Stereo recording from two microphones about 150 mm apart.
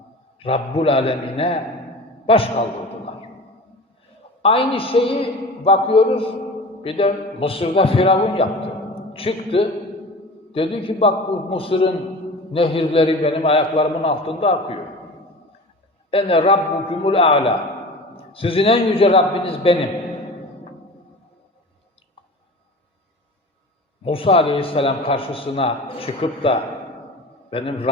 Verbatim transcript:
Rabbul Alemine baş kaldırdılar. Aynı şeyi bakıyoruz, bir de Mısır'da Firavun yaptı. Çıktı, dedi ki bak bu Mısır'ın nehirleri benim ayaklarımın altında akıyor. Ene Rabbukumul A'la. Sizin en yüce Rabbiniz benim. Musa Aleyhisselam karşısına çıkıp da benim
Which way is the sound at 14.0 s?
40° left (ahead or behind).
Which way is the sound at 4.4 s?
40° left (ahead or behind).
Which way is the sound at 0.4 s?
40° left (ahead or behind).